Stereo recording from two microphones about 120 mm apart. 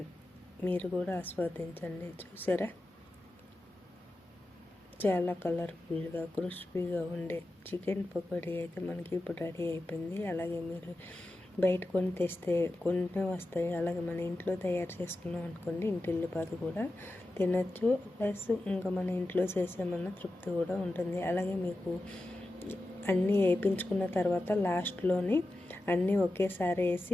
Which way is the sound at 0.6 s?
15° left (ahead or behind).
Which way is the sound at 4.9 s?
15° left (ahead or behind).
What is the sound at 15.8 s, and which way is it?
A woman's voice, 15° left (ahead or behind).